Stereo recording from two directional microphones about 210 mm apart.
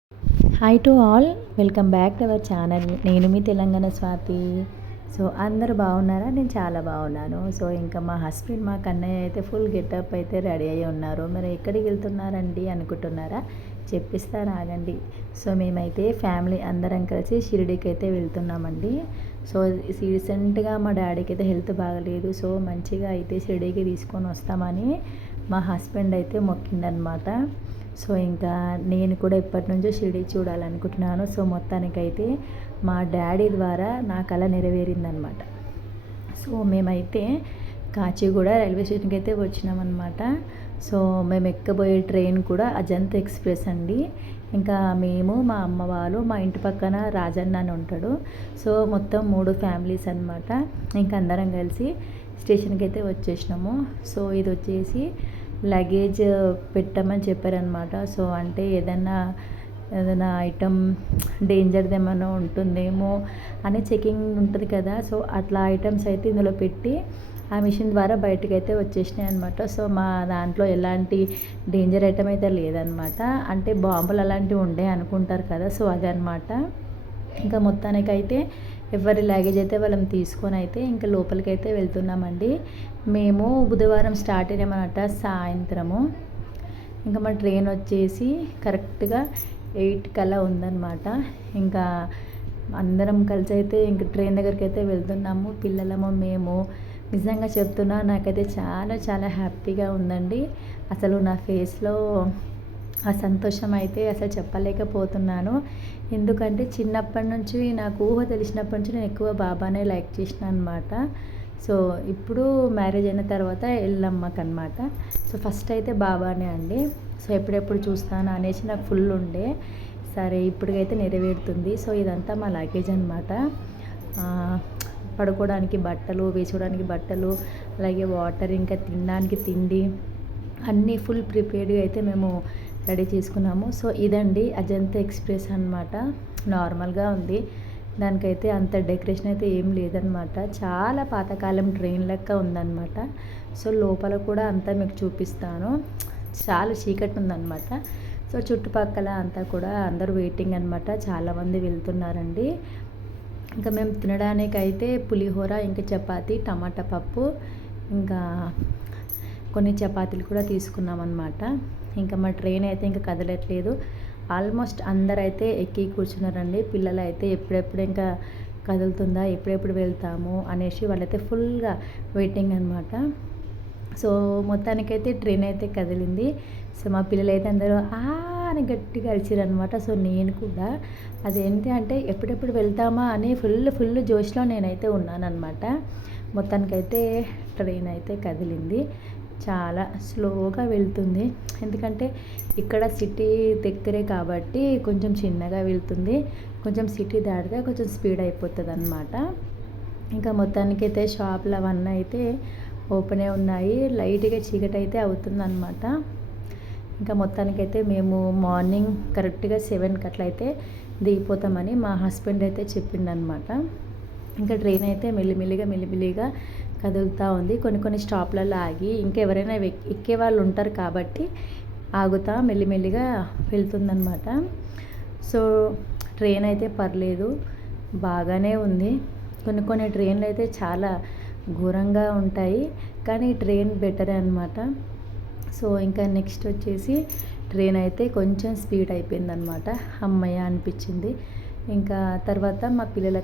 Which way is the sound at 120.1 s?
Centre (ahead or behind).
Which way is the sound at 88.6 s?
Centre (ahead or behind).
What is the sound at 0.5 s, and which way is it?
A woman's voice, 40° right (ahead or behind).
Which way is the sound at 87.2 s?
Centre (ahead or behind).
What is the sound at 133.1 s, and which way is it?
A woman's voice, centre (ahead or behind).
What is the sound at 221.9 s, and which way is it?
A woman's voice, centre (ahead or behind).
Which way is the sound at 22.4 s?
Centre (ahead or behind).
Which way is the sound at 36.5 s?
5° right (ahead or behind).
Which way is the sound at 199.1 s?
5° left (ahead or behind).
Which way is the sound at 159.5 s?
Centre (ahead or behind).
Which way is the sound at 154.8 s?
5° left (ahead or behind).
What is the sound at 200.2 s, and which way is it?
A woman's voice, centre (ahead or behind).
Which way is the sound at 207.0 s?
Centre (ahead or behind).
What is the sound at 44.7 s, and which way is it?
A woman's voice, 5° right (ahead or behind).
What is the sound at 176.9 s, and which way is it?
A woman's voice, centre (ahead or behind).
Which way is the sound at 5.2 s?
10° right (ahead or behind).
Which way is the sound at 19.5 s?
5° left (ahead or behind).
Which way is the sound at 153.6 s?
Centre (ahead or behind).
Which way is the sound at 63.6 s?
5° right (ahead or behind).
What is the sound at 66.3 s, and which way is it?
A woman's voice, 5° right (ahead or behind).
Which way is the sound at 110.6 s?
5° left (ahead or behind).